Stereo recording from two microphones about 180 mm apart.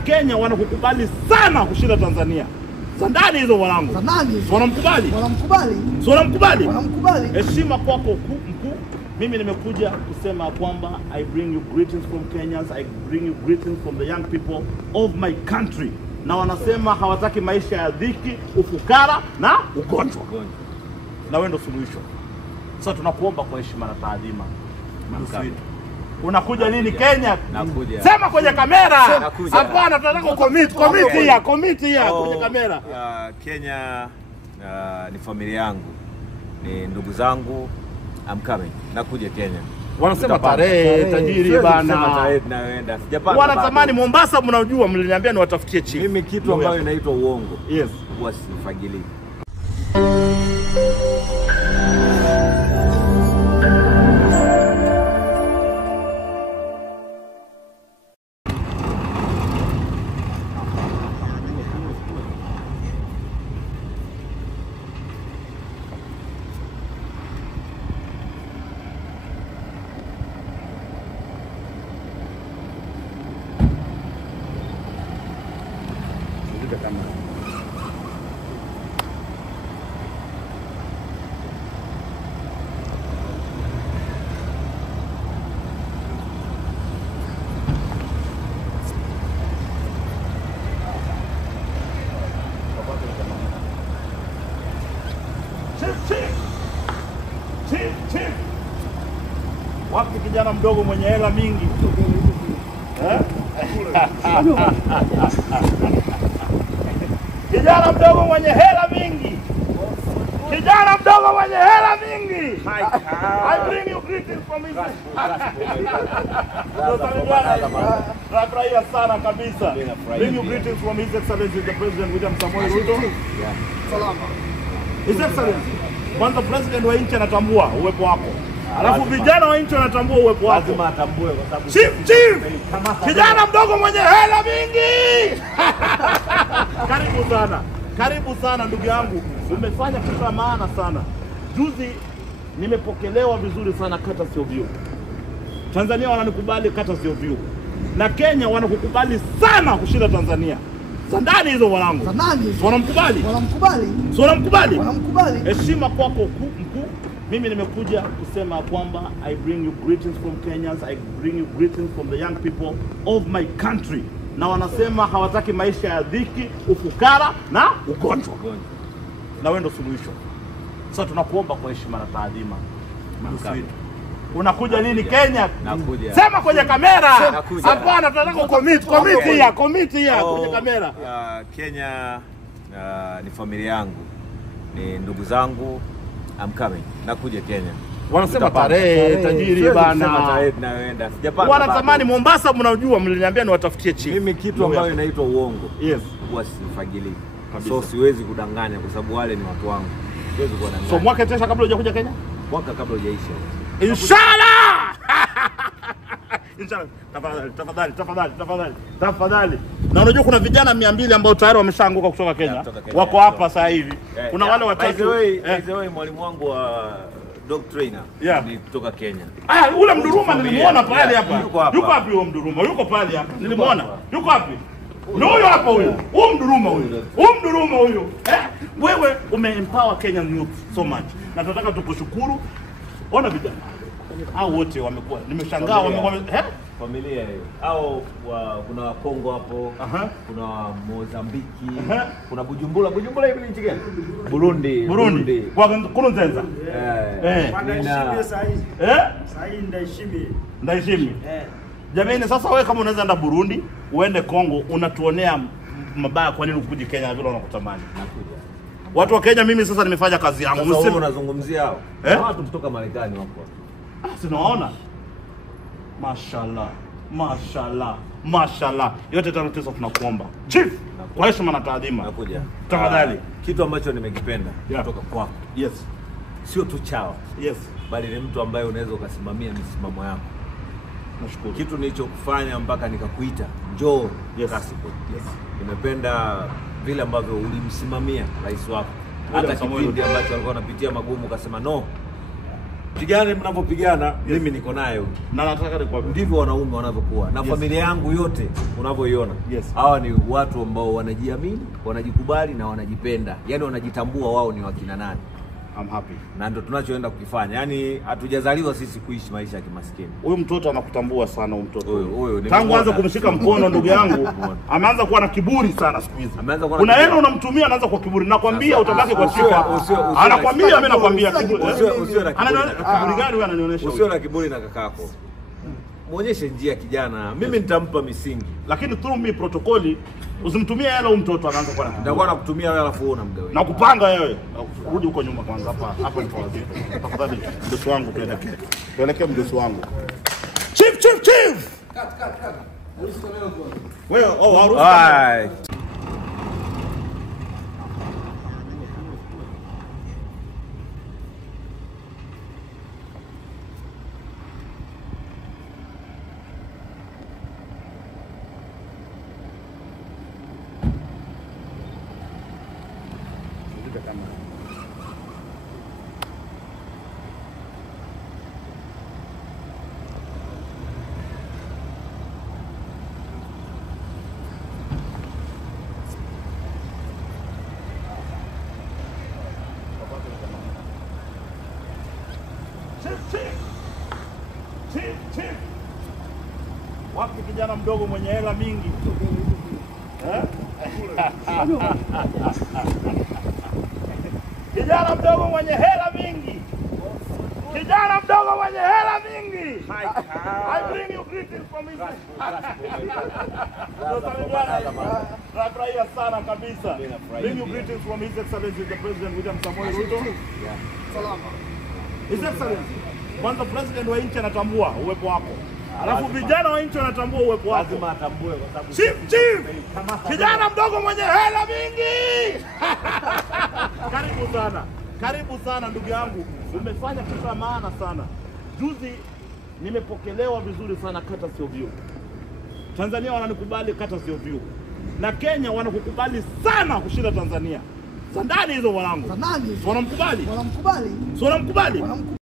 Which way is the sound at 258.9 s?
5° left (ahead or behind).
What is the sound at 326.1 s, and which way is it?
A man's voice, 5° right (ahead or behind).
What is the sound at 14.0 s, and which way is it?
Speech, 5° right (ahead or behind).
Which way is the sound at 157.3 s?
5° right (ahead or behind).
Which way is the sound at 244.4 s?
5° right (ahead or behind).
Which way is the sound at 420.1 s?
Centre (ahead or behind).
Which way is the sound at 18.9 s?
Centre (ahead or behind).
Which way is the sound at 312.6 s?
15° left (ahead or behind).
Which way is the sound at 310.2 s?
Centre (ahead or behind).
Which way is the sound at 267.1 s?
Centre (ahead or behind).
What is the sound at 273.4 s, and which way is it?
Speech, 15° right (ahead or behind).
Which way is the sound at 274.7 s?
Centre (ahead or behind).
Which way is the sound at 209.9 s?
25° left (ahead or behind).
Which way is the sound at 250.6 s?
Centre (ahead or behind).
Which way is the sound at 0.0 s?
Centre (ahead or behind).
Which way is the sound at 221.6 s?
5° right (ahead or behind).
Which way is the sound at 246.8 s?
Centre (ahead or behind).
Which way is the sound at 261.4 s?
15° right (ahead or behind).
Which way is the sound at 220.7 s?
15° left (ahead or behind).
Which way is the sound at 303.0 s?
5° right (ahead or behind).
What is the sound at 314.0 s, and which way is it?
A man's voice, 5° right (ahead or behind).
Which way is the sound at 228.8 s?
5° left (ahead or behind).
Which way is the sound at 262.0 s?
Centre (ahead or behind).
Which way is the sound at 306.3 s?
10° right (ahead or behind).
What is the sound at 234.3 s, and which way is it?
A man's voice, centre (ahead or behind).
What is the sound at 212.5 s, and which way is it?
A man's voice, 10° right (ahead or behind).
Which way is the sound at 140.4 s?
Centre (ahead or behind).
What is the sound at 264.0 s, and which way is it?
A man's voice, centre (ahead or behind).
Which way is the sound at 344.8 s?
5° left (ahead or behind).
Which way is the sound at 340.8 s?
35° left (ahead or behind).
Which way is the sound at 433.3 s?
Centre (ahead or behind).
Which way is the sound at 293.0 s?
5° right (ahead or behind).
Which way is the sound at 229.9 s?
15° left (ahead or behind).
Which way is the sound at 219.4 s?
10° left (ahead or behind).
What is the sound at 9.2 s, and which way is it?
Speech, 5° right (ahead or behind).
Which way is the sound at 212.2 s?
Centre (ahead or behind).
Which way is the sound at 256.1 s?
Centre (ahead or behind).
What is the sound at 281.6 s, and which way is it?
A man's voice, 5° right (ahead or behind).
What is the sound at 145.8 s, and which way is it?
A man's voice, centre (ahead or behind).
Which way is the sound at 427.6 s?
Centre (ahead or behind).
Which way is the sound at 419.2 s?
Centre (ahead or behind).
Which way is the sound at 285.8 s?
5° right (ahead or behind).